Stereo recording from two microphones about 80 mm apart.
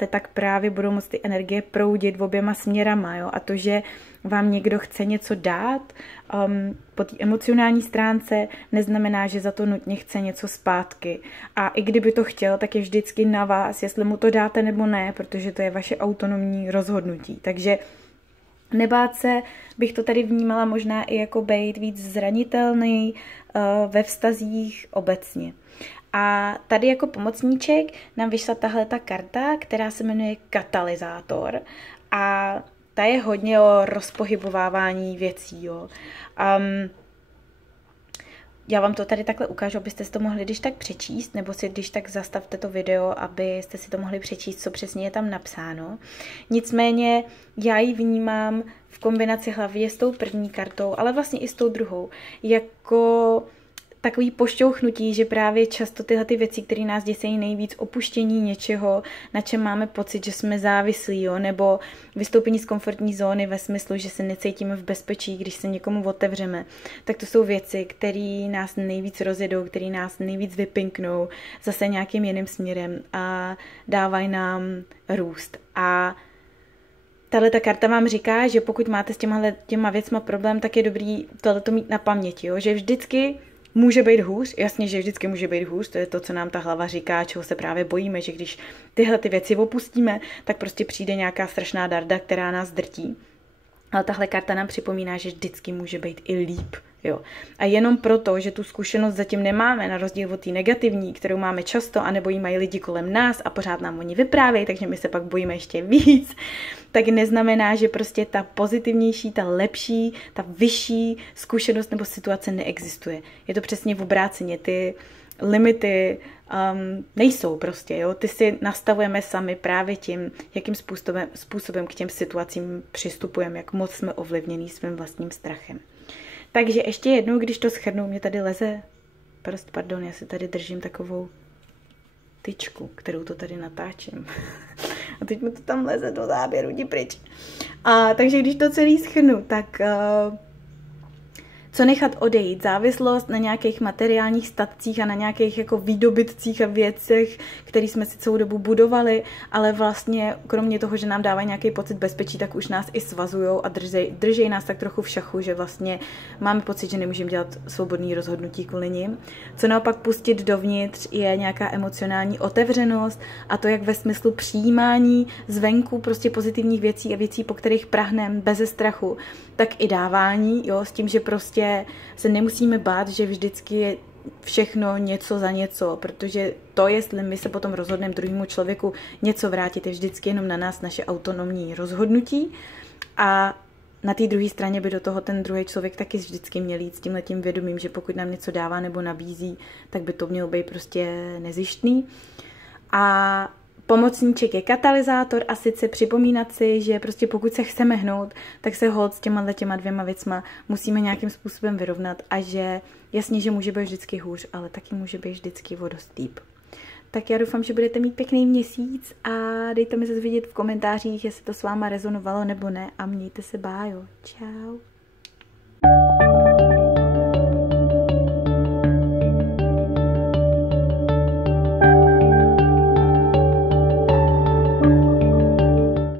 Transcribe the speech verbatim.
tak právě budou moct ty energie proudit v oběma směrama, jo? A to, že vám někdo chce něco dát um, po té emocionální stránce, neznamená, že za to nutně chce něco zpátky. A i kdyby to chtěl, tak je vždycky na vás, jestli mu to dáte nebo ne, protože to je vaše autonomní rozhodnutí. Takže nebát se, bych to tady vnímala možná i jako být víc zranitelný uh, ve vztazích obecně. A tady jako pomocníček nám vyšla tahle ta karta, která se jmenuje katalyzátor a ta je hodně o rozpohybovávání věcí. Jo. Um, já vám to tady takhle ukážu, abyste si to mohli když tak přečíst, nebo si když tak zastavte to video, abyste si to mohli přečíst, co přesně je tam napsáno. Nicméně já ji vnímám v kombinaci hlavně s tou první kartou, ale vlastně i s tou druhou, jako takový pošťouchnutí, že právě často tyhle ty věci, které nás děsejí nejvíc, opuštění něčeho, na čem máme pocit, že jsme závislí, jo? Nebo vystoupení z komfortní zóny ve smyslu, že se necítíme v bezpečí, když se někomu otevřeme, tak to jsou věci, které nás nejvíc rozjedou, které nás nejvíc vypinknou zase nějakým jiným směrem a dávají nám růst. A tahle ta karta vám říká, že pokud máte s těma, těma věcma problém, tak je dobrý tohleto mít na paměti, jo? Že vždycky může být hůř, jasně, že vždycky může být hůř, to je to, co nám ta hlava říká, čeho se právě bojíme, že když tyhle ty věci opustíme, tak prostě přijde nějaká strašná darda, která nás drtí. Ale tahle karta nám připomíná, že vždycky může být i líp. Jo. A jenom proto, že tu zkušenost zatím nemáme, na rozdíl od té negativní, kterou máme často, anebo ji mají lidi kolem nás a pořád nám oni vyprávějí, takže my se pak bojíme ještě víc, tak neznamená, že prostě ta pozitivnější, ta lepší, ta vyšší zkušenost nebo situace neexistuje. Je to přesně v obráceně. Ty limity um, nejsou prostě, jo. Ty si nastavujeme sami právě tím, jakým způsobem, způsobem k těm situacím přistupujeme, jak moc jsme ovlivnění svým vlastním strachem. Takže ještě jednou, když to shrnu, mě tady leze prst, pardon, já si tady držím takovou tyčku, kterou to tady natáčím. A teď mi to tam leze do záběru, jdi pryč. A, takže když to celý shrnu, tak uh, co nechat odejít? Závislost na nějakých materiálních statcích a na nějakých jako výdobytcích a věcech, které jsme si celou dobu budovali, ale vlastně kromě toho, že nám dávají nějaký pocit bezpečí, tak už nás i svazujou a držej, držej nás tak trochu v šachu, že vlastně máme pocit, že nemůžeme dělat svobodný rozhodnutí kvůli nim. Co naopak pustit dovnitř je nějaká emocionální otevřenost a to jak ve smyslu přijímání zvenku prostě pozitivních věcí a věcí, po kterých prahneme beze strachu, tak i dávání, jo, s tím, že prostě se nemusíme bát, že vždycky je všechno něco za něco, protože to, jestli my se potom rozhodneme druhému člověku něco vrátit, je vždycky jenom na nás naše autonomní rozhodnutí a na té druhé straně by do toho ten druhý člověk taky vždycky měl jít s tímhletím vědomím, že pokud nám něco dává nebo nabízí, tak by to mělo být prostě nezištný. A pomocníček je katalyzátor a sice připomínat si, že prostě pokud se chceme hnout, tak se holt s těma těma dvěma věcma musíme nějakým způsobem vyrovnat a že jasně, že může být vždycky hůř, ale taky může být vždycky o dost líp. Tak já doufám, že budete mít pěkný měsíc a dejte mi zase vidět v komentářích, jestli to s váma rezonovalo nebo ne a mějte se bájo. Čau.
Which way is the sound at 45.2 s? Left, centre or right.
Centre.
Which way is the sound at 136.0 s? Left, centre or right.
Left.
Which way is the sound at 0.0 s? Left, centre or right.
Left.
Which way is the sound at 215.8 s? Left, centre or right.
Centre.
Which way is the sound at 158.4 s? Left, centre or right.
Left.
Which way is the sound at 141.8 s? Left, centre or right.
Left.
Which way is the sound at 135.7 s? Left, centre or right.
Centre.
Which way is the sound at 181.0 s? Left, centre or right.
Left.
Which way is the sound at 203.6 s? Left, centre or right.
Left.